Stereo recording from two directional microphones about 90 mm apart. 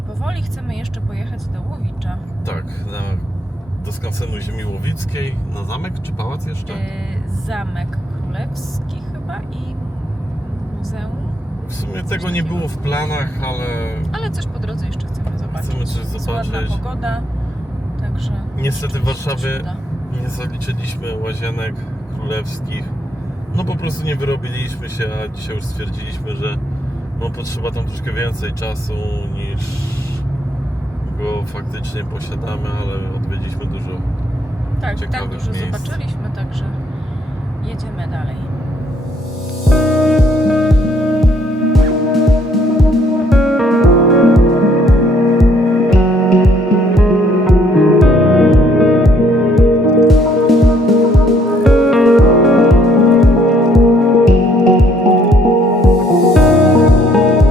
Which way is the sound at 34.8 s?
Centre (ahead or behind).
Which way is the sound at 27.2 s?
30° left (ahead or behind).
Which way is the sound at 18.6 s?
35° left (ahead or behind).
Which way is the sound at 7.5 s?
Centre (ahead or behind).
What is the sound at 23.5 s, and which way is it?
Speech, 40° left (ahead or behind).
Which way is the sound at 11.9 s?
30° left (ahead or behind).